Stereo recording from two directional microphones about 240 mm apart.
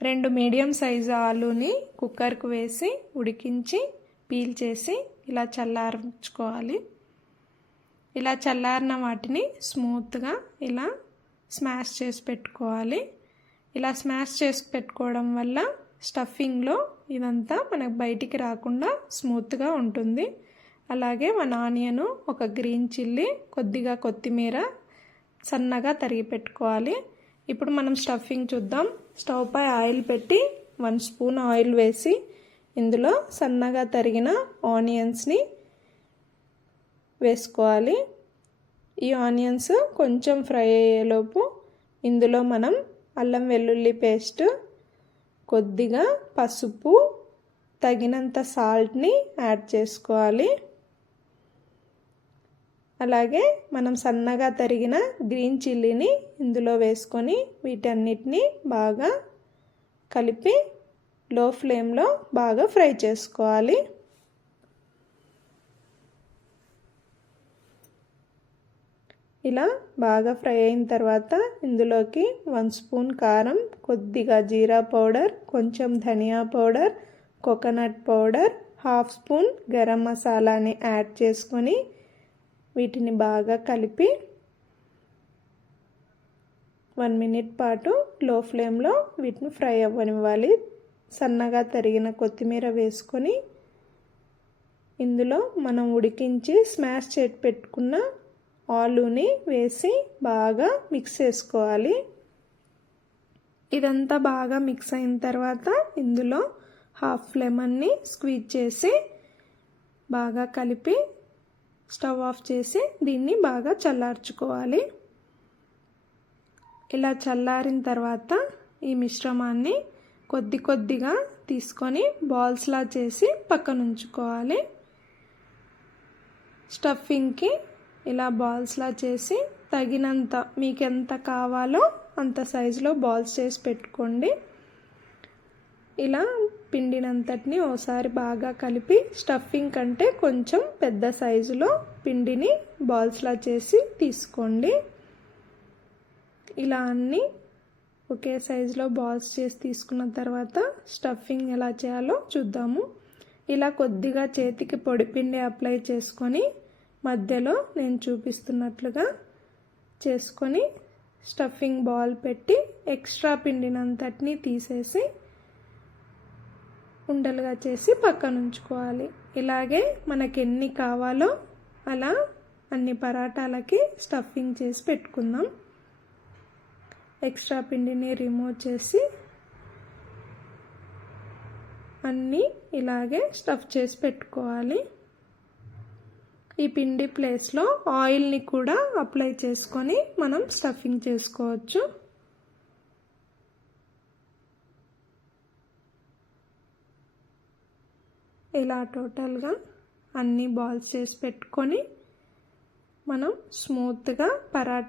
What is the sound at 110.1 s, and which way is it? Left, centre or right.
A woman's voice, centre.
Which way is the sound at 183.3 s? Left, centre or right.
Centre.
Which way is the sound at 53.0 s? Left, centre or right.
Centre.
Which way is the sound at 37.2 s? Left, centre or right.
Centre.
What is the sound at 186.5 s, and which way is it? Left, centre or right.
A woman's voice, centre.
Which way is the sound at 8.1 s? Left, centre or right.
Centre.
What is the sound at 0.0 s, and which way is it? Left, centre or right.
A woman's voice, centre.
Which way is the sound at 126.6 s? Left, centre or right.
Centre.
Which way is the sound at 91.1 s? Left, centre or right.
Centre.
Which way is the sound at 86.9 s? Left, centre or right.
Centre.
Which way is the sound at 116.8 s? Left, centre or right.
Centre.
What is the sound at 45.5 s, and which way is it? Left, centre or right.
A woman's voice, centre.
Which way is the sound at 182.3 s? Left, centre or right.
Centre.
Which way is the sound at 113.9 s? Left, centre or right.
Centre.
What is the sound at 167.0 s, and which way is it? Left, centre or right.
A woman's voice, centre.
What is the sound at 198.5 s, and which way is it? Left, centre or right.
A woman's voice, centre.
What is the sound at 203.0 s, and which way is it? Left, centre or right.
A woman's voice, centre.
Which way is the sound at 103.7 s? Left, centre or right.
Centre.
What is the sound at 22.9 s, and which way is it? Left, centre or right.
A woman's voice, centre.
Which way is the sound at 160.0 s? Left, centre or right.
Centre.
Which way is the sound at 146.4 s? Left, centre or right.
Centre.